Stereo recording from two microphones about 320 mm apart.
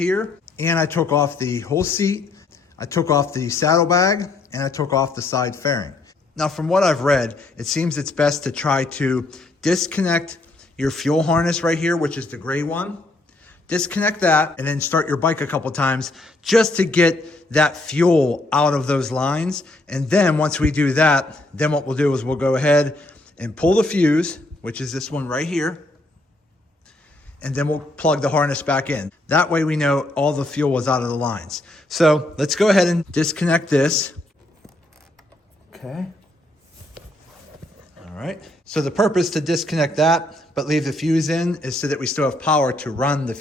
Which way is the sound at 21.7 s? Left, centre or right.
Centre.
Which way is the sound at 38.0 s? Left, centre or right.
Centre.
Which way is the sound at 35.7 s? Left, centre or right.
Centre.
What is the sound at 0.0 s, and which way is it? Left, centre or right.
Speech, centre.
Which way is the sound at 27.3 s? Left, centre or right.
Centre.